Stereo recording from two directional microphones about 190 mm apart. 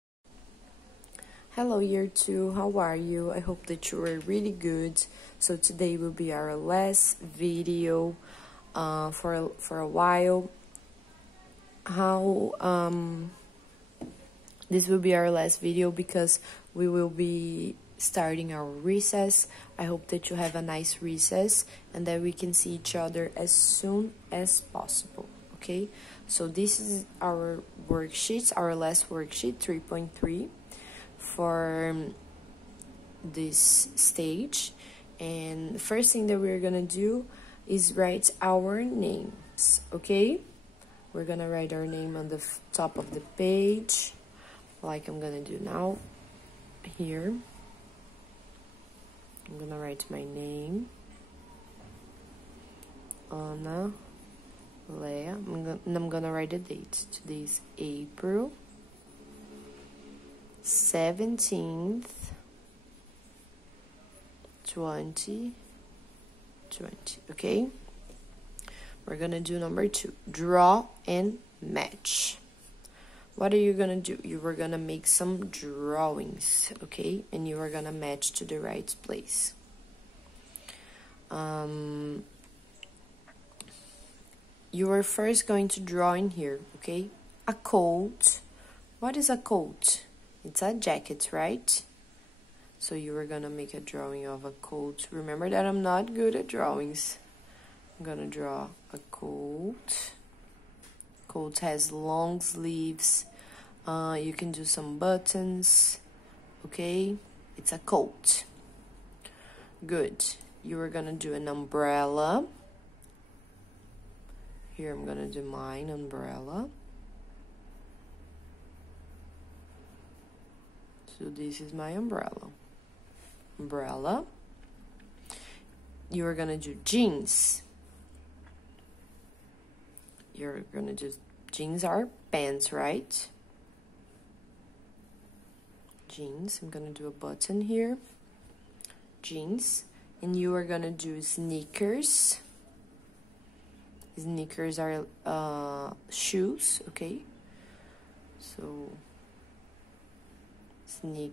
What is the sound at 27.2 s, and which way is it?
A woman's voice, 15° left (ahead or behind).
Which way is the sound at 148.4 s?
Centre (ahead or behind).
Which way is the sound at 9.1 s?
10° left (ahead or behind).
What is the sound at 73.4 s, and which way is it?
Speech, centre (ahead or behind).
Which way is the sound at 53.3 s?
10° right (ahead or behind).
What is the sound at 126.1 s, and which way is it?
Speech, centre (ahead or behind).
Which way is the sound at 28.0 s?
Centre (ahead or behind).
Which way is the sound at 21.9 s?
Centre (ahead or behind).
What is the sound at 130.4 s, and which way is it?
Speech, 5° left (ahead or behind).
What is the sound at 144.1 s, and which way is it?
Speech, centre (ahead or behind).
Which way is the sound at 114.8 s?
Centre (ahead or behind).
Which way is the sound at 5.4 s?
15° left (ahead or behind).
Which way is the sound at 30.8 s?
10° left (ahead or behind).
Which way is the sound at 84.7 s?
Centre (ahead or behind).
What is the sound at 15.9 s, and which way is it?
Speech, 15° left (ahead or behind).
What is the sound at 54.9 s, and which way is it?
A woman's voice, 5° right (ahead or behind).